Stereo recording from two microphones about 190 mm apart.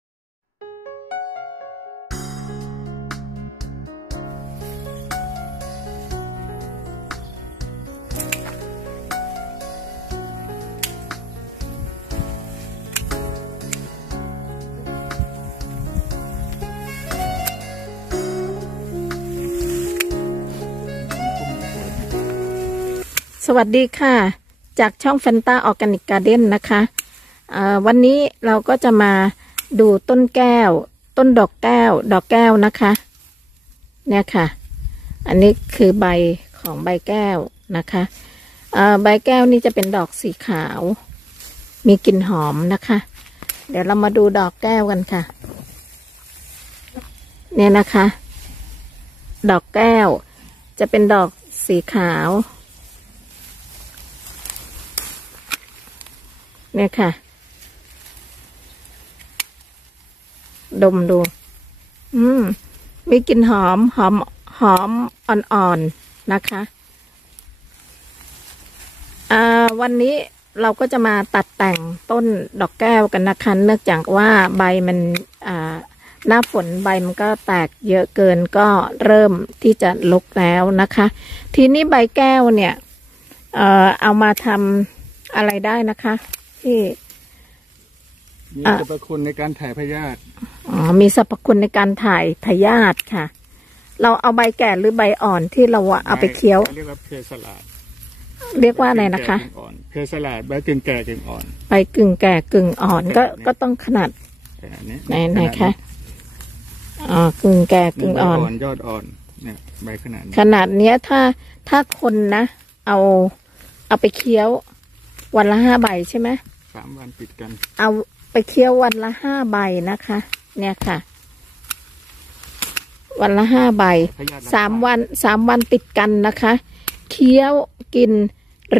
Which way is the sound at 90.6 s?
Centre (ahead or behind).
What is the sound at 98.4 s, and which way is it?
Speech, 5° left (ahead or behind).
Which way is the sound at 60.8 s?
Centre (ahead or behind).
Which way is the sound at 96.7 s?
5° right (ahead or behind).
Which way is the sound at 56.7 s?
5° right (ahead or behind).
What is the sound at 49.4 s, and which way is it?
Speech, 5° right (ahead or behind).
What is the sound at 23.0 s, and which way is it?
Speech, centre (ahead or behind).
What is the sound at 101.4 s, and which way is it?
A woman's voice, centre (ahead or behind).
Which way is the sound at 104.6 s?
10° right (ahead or behind).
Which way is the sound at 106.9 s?
Centre (ahead or behind).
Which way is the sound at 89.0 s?
20° right (ahead or behind).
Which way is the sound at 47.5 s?
Centre (ahead or behind).